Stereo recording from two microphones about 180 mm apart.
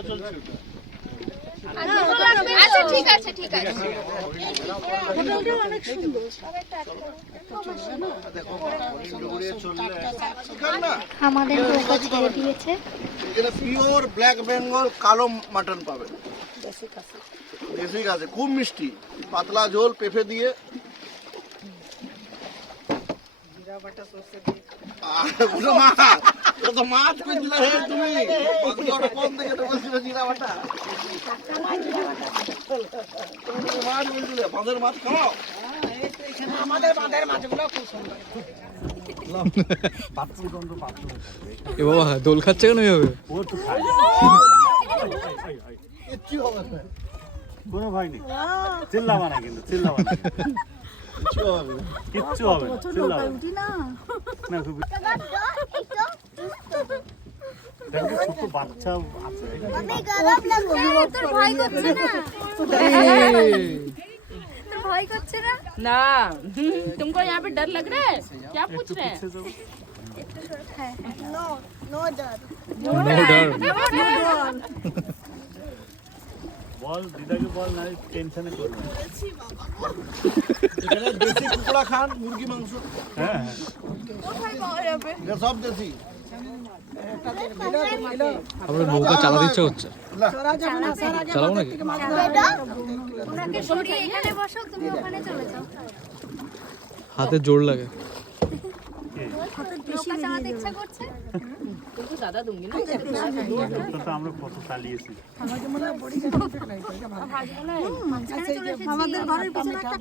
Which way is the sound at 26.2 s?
40° right (ahead or behind).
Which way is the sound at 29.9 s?
5° left (ahead or behind).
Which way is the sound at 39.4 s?
5° left (ahead or behind).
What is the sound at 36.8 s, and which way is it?
Speech, 70° right (ahead or behind).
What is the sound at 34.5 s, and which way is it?
Speech, 35° right (ahead or behind).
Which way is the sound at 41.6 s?
10° left (ahead or behind).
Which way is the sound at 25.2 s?
70° right (ahead or behind).